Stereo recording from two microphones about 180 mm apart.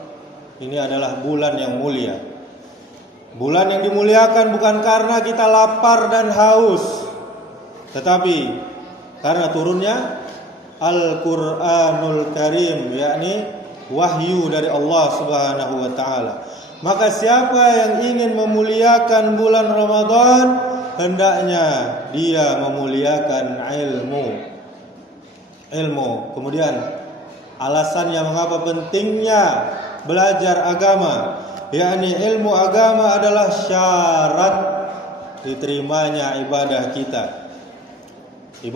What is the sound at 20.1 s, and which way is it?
A man's voice, centre (ahead or behind).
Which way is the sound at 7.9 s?
25° left (ahead or behind).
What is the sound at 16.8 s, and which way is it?
A man's voice, 25° left (ahead or behind).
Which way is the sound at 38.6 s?
30° left (ahead or behind).